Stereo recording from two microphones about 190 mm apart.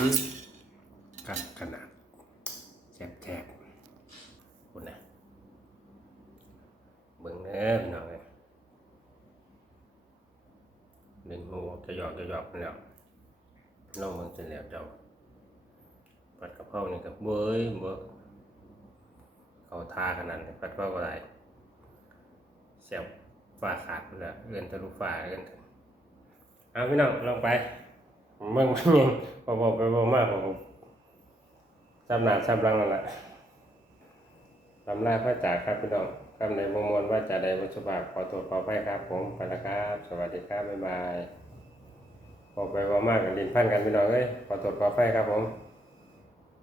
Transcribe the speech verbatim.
กัดขนาดแฉกๆคุณนะเบิ่งเด้อหน่อยหนึ่งหูจะหยอกจะหยอกแล้วลองเบิ่งเสร็จแล้วเจ้าผัดกะเพรานี่กับเบ้ยเบ้ยเขาทาขนาดนี้ผัดกะเพราอะไรแซ่บฟ้าขาดไปแล้วเอื้อนทะลุฟ้าเอื้อนเอาพี่น้องลองไปเมื่อวันยังพอบอกไปบอกมากผมซ้ำหนาซ้ำรังนั่นแหละทำลายพระจากครับพี่น้องคำในมงมวลว่าจะได้วัชบาขอตัวขอไปครับผมไปแล้วครับสวัสดีครับบ๊ายบายบอกไปบอกมากกับดินพันกันพี่น้องเอ้ยขอตัวขอไปครับผม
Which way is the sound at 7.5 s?
10° right (ahead or behind).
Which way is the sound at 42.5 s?
15° left (ahead or behind).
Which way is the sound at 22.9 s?
5° right (ahead or behind).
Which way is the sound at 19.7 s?
10° right (ahead or behind).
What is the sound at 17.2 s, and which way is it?
Speech, 10° right (ahead or behind).